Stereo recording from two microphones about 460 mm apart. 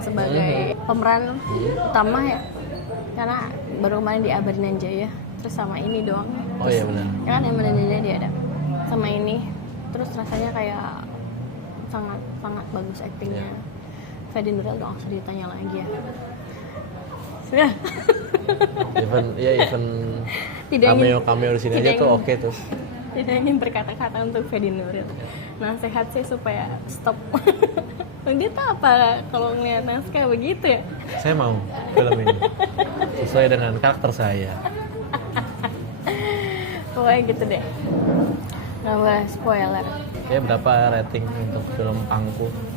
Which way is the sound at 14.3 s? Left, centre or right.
Left.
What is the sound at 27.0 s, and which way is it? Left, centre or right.
A woman's voice, left.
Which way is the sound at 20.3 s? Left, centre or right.
Left.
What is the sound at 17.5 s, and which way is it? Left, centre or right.
Speech, left.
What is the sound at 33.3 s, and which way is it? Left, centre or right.
Speech, right.